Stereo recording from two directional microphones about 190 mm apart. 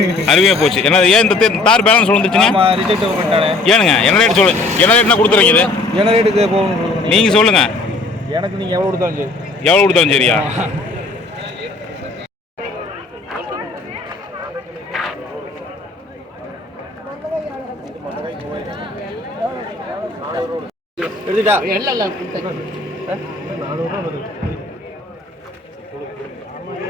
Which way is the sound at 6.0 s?
30° right (ahead or behind).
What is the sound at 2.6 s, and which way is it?
Speech, 30° right (ahead or behind).